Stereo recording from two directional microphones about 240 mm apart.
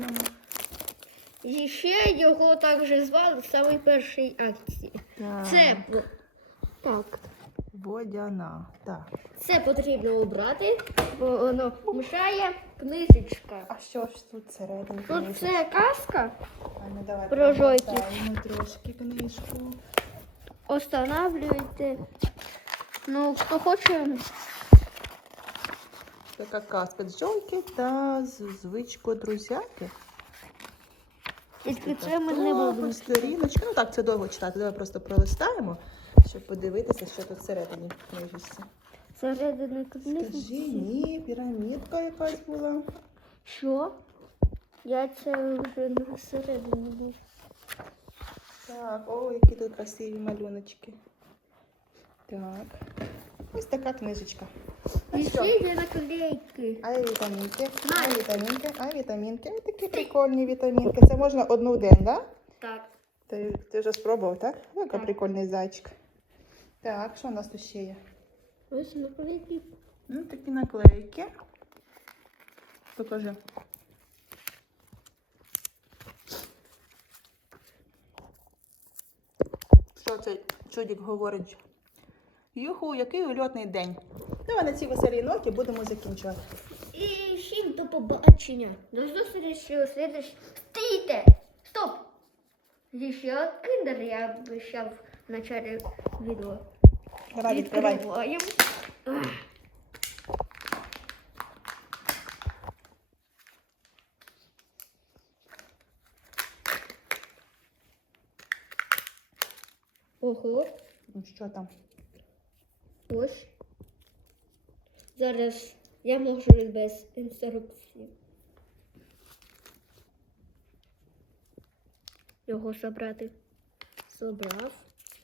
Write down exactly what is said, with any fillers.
І ще його також звали в самій першій акції. Так. Це так. Водяна. Так. Це потрібно обрати, бо воно мішає книжечка. А що ж тут всередині? Тут це казка. А ну давай про жойки. Трошки книжку. Останавливайте. Ну, хто хоче. Така казка Джойки та звичко друзяки. Тільки це ми не будемо. Сторіночка. Ну так, це довго читати. Давай просто пролистаємо, щоб подивитися, що тут всередині в книжці. Всередині книжці? Скажи, ні, пірамідка якась була. Що? Я це вже не всередині був. Так, о, які тут красиві малюночки. Так. Ось така книжечка. І ще є наклейки. А вітамінки, а вітамінки, а вітамінки. Ось такі прикольні вітамінки. Це можна одну в день, так? Так. Ти, ти вже спробував, так? Який прикольний зайчик. Так, що у нас тут ще є? Ось наклейки. Ну, такі наклейки. Покажи. Що цей чудик говорить? Юху, який ульотний день. Давай на цій веселій ноті будемо закінчувати. І всім до побачення. До зустрічі у слідчій. Стійте! Стоп! І ще киндер я обіцяв в началі відео. Давай, відкривай. Відкриваємо. Ого. Ну що там? Ось. Зараз я можу без інструкції його забрати. Забрав.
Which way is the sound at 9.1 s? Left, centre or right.
Right.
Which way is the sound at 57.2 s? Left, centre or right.
Left.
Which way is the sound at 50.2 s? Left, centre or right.
Centre.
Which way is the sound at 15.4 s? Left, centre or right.
Centre.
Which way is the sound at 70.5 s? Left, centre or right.
Centre.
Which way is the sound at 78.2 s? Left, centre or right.
Right.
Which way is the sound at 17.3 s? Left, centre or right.
Centre.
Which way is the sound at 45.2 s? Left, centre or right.
Centre.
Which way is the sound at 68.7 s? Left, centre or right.
Centre.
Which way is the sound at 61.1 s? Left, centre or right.
Centre.